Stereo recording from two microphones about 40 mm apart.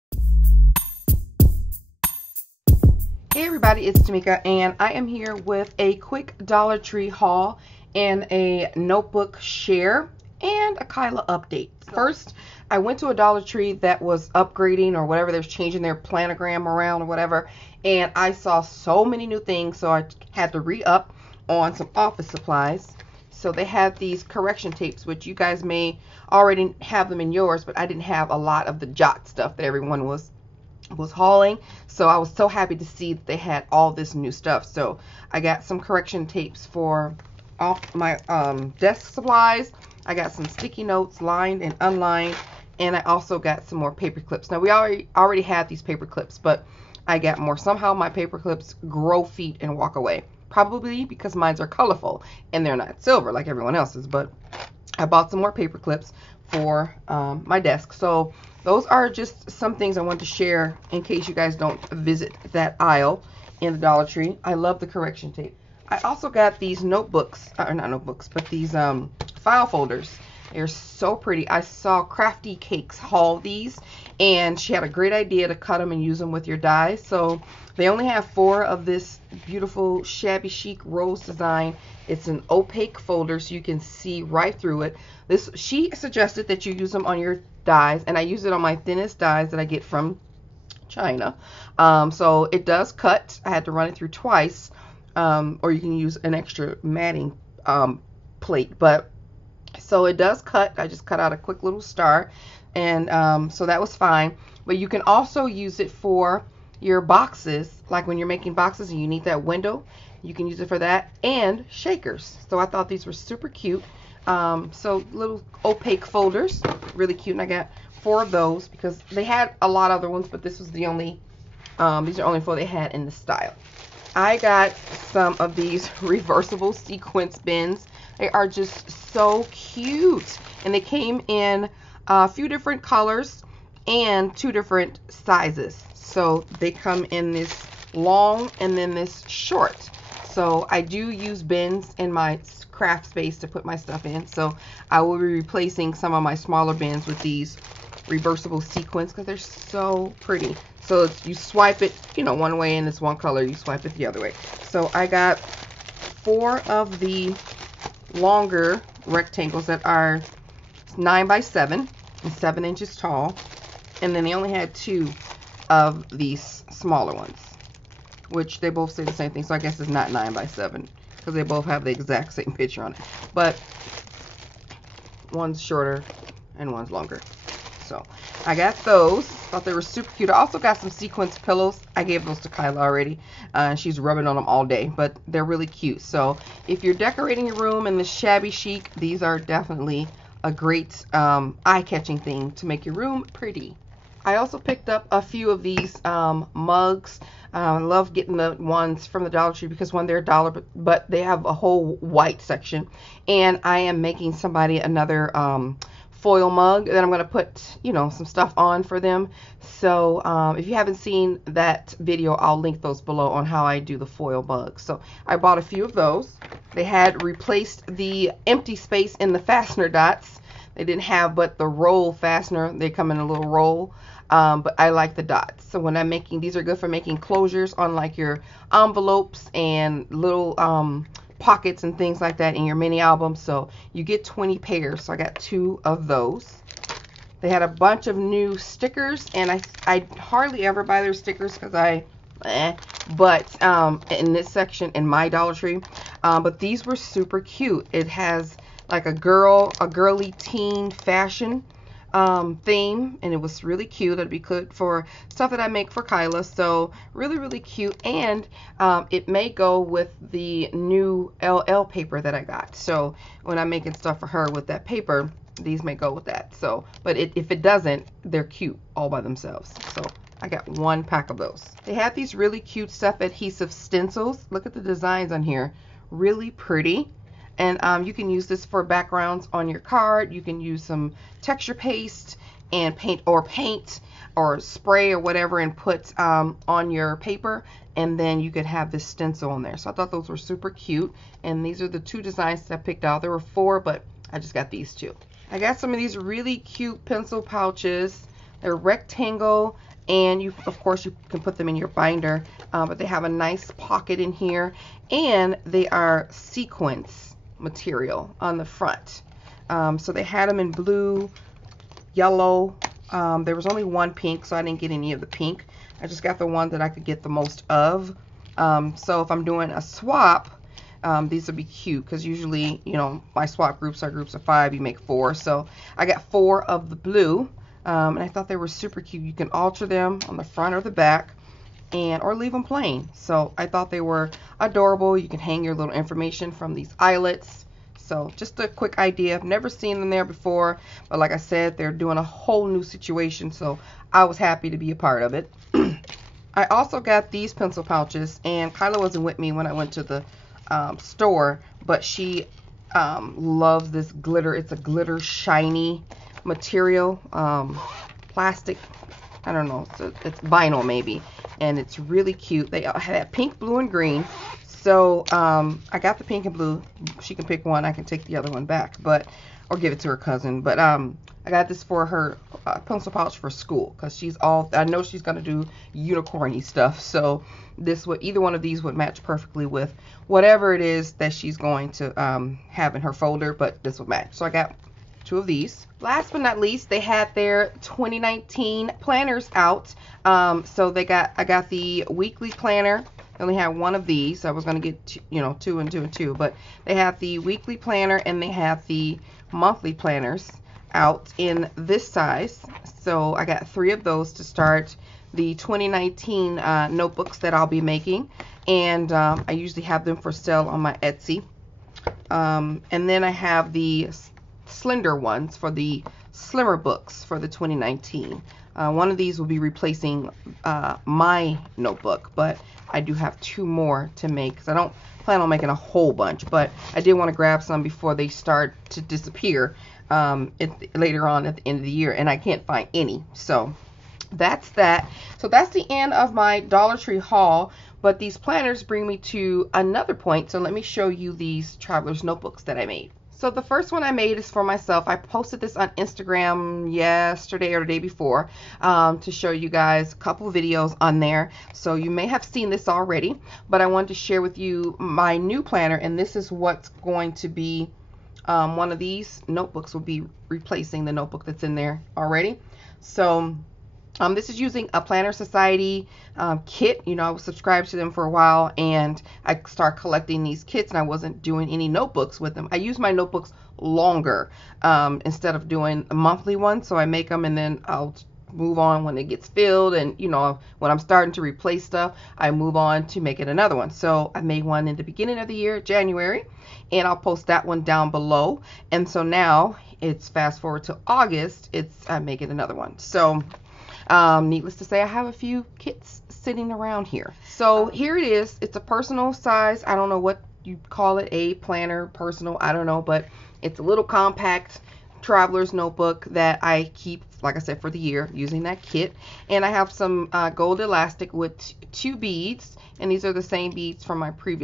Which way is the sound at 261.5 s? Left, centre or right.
Centre.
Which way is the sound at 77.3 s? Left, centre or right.
Centre.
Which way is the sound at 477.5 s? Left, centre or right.
Centre.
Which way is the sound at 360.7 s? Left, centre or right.
Centre.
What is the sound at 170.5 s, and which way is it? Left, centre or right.
Speech, centre.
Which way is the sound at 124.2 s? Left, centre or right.
Centre.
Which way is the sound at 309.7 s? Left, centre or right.
Centre.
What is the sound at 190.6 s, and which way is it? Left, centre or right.
Speech, centre.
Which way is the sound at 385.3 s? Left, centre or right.
Centre.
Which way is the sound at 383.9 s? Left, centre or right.
Centre.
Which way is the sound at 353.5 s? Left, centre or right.
Centre.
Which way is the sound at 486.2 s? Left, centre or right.
Centre.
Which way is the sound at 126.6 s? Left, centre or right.
Centre.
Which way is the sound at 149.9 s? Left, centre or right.
Right.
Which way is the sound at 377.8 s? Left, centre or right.
Centre.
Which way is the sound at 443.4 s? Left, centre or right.
Centre.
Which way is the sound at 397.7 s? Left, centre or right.
Centre.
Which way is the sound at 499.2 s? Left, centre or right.
Centre.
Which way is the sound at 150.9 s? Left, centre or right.
Centre.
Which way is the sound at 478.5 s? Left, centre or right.
Centre.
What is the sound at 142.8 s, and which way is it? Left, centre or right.
A woman's voice, centre.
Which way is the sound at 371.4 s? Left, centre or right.
Centre.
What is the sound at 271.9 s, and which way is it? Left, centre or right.
A woman's voice, centre.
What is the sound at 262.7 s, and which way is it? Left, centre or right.
A woman's voice, centre.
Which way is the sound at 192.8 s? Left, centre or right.
Left.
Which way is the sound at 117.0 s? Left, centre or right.
Centre.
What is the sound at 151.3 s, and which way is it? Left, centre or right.
Speech, centre.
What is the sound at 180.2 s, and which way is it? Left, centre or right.
Speech, centre.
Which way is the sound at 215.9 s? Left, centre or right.
Right.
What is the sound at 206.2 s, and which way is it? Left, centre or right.
Speech, centre.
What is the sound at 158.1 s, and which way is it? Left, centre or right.
A woman's voice, centre.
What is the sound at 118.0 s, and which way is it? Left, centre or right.
Speech, right.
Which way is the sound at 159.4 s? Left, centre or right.
Centre.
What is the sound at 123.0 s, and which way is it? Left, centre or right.
Speech, left.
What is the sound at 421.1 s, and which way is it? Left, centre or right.
Speech, centre.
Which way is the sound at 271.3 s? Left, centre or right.
Centre.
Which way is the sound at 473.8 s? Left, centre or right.
Centre.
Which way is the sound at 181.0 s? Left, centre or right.
Centre.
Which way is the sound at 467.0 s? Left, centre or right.
Centre.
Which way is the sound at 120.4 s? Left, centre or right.
Left.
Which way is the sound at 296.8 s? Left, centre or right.
Centre.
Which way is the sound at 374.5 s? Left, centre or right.
Centre.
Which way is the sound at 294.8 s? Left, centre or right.
Left.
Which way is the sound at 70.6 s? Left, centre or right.
Centre.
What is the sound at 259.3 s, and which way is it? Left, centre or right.
Speech, centre.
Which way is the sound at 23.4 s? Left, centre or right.
Centre.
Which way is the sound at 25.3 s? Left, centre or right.
Centre.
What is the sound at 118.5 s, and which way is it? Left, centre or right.
Speech, centre.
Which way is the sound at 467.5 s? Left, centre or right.
Centre.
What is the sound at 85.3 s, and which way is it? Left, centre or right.
Speech, centre.